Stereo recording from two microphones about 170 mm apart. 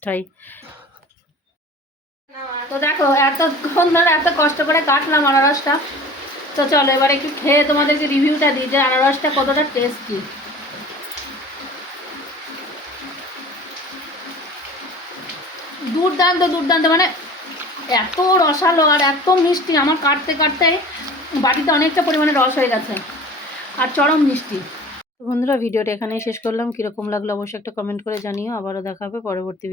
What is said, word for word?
Try. তো দেখো এতক্ষণ ধরে এত কষ্ট করে কাটলাম আনারসটা। তো চলো এবার একটু খেয়ে তোমাদেরকে রিভিউটা দিই যে আনারসটা কতটা টেস্টি। দুর্দান্ত দুর্দান্ত, মানে এত রসালো আর এত মিষ্টি, আমার কাটতে কাটতে বাটিতে অনেকটা পরিমাণে রস হয়ে গেছে আর চরম মিষ্টি। বন্ধুরা ভিডিওটা এখানেই শেষ করলাম। কীরকম লাগলো অবশ্যই একটা কমেন্ট করে জানিও। আবারও দেখা হবে পরবর্তী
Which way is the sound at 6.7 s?
20° left (ahead or behind).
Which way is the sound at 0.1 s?
10° left (ahead or behind).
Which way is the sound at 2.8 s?
15° left (ahead or behind).